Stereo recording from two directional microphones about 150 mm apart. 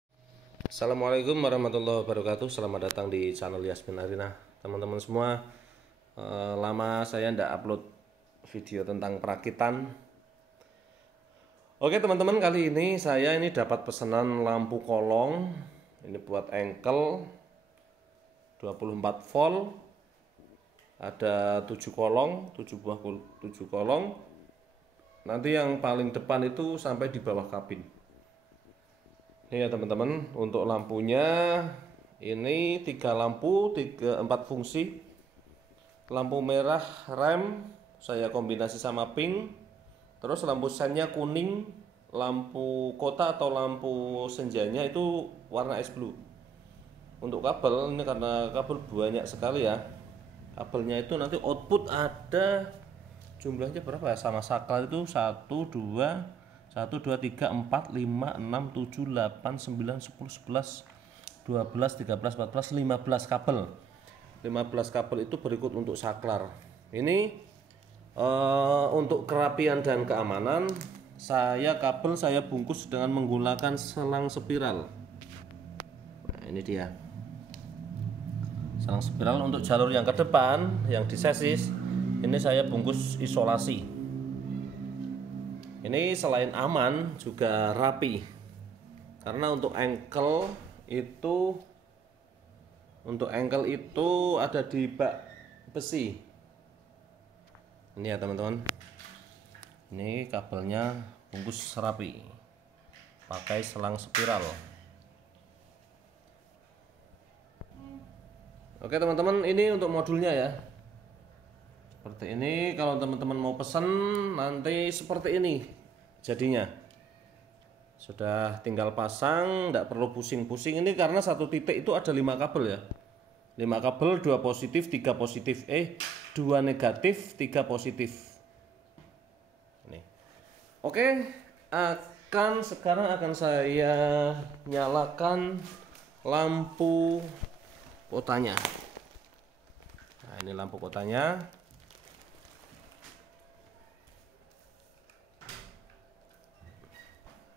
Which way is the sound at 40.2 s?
5° right (ahead or behind).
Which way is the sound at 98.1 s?
15° right (ahead or behind).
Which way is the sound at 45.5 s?
10° right (ahead or behind).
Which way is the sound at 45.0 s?
30° right (ahead or behind).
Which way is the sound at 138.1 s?
20° right (ahead or behind).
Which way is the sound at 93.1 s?
10° right (ahead or behind).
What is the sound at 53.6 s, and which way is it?
Speech, 10° right (ahead or behind).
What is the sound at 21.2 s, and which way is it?
Speech, 10° right (ahead or behind).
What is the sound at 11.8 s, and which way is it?
Speech, 10° right (ahead or behind).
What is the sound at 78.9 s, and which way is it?
Speech, 5° right (ahead or behind).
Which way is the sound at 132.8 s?
30° right (ahead or behind).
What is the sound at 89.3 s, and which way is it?
Speech, 20° right (ahead or behind).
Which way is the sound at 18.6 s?
15° right (ahead or behind).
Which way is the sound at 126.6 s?
10° right (ahead or behind).